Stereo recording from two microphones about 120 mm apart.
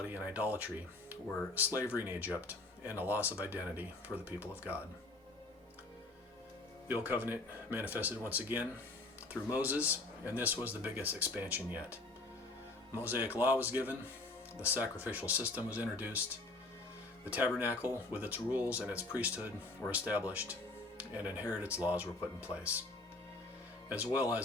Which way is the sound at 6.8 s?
15° right (ahead or behind).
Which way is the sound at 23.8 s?
15° right (ahead or behind).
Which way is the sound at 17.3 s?
15° right (ahead or behind).